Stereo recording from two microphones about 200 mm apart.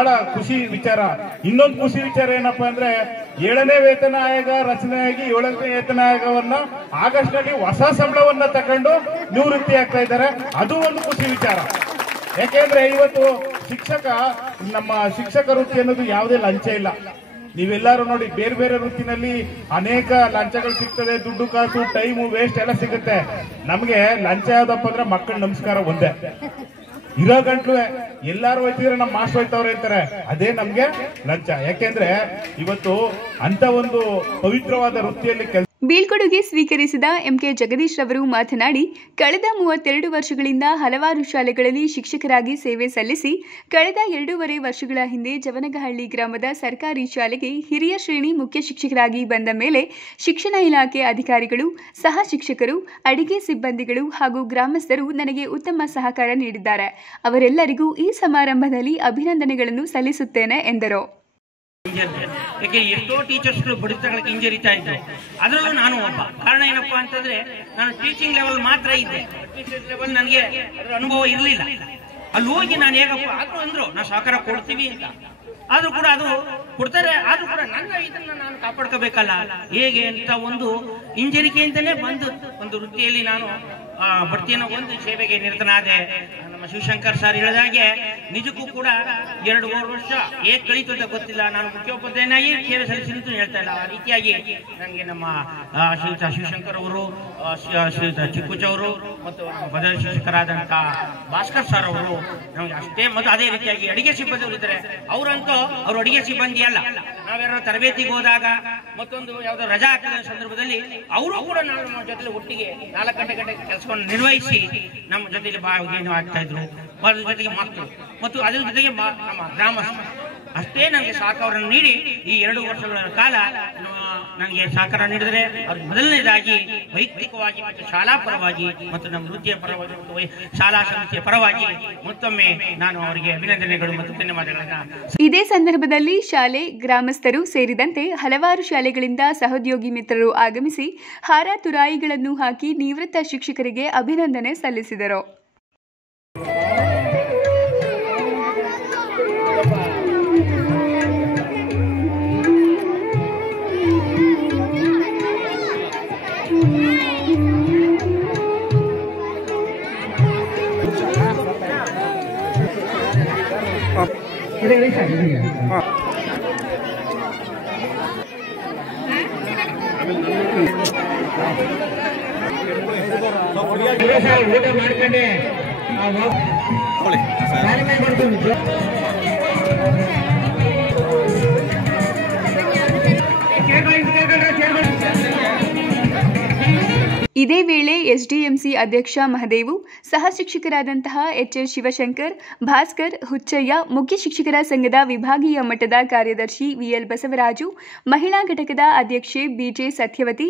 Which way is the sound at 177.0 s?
75° right (ahead or behind).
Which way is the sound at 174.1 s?
55° right (ahead or behind).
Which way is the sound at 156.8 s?
30° right (ahead or behind).